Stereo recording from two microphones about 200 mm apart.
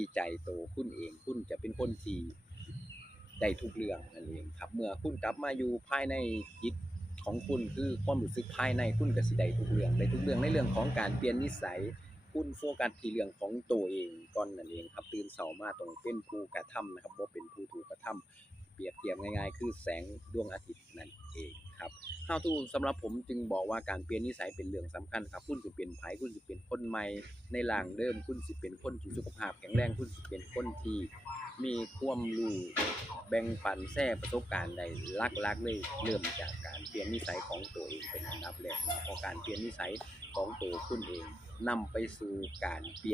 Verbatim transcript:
ใจโตคุณเองคุณจะเป็นคนที่ได้ทุกเรื่องนั่นเองครับเมื่อคุณกลับมาอยู่ภายในจิตของคุณคือความรู้สึกภายในคุณก็สิได้ทุกเรื่องได้ทุกเรื่องในเรื่องของการเปลี่ยนนิสัยคุณโฟกัสที่เรื่องของตัวเองก่อนนั่นเองครับตื่นเช้ามาต้องเป็นผู้กระทำนะครับบ่เป็นผู้ถูกกระทำเปรียบเทียบง่ายๆคือแสงดวงอาทิตย์นั่นเองครับ How to สำหรับผมจึงบอกว่าการเปลี่ยนนิสัยเป็นเรื่องสำคัญครับคุณสิเป็นไผคุณสิเป็นคนใหม่ในร่างเดิมคุณสิเป็นคนที่สุขภาพแข็งแรงคุณสิเป็นคนที่มีความรู้แบ่งปันแชร์ประสบการณ์ได้หลักๆเลยเริ่มจากการเปลี่ยนนิสัยของตัวเองเป็นอันดับแรกเพราะการเปลี่ยนนิสัยของตัวคุณเองนำไปสู่การเปลี่ยน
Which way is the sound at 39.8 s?
10° left (ahead or behind).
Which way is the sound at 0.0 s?
5° left (ahead or behind).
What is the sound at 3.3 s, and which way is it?
Speech, 5° left (ahead or behind).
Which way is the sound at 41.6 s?
5° left (ahead or behind).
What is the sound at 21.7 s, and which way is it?
Speech, 5° left (ahead or behind).